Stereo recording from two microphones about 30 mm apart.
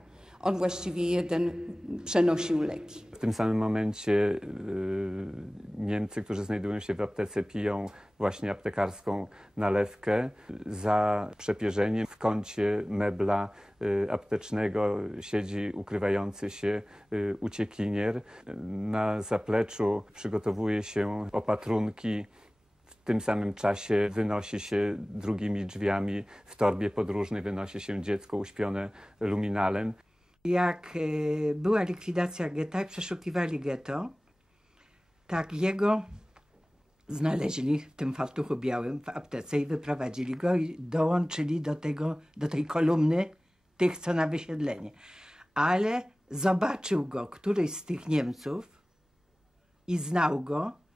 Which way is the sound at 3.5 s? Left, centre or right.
Right.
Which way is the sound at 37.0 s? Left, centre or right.
Right.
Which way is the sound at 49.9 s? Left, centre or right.
Right.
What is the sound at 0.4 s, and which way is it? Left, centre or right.
Speech, right.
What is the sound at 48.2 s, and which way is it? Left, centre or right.
Speech, centre.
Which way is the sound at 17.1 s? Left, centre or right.
Right.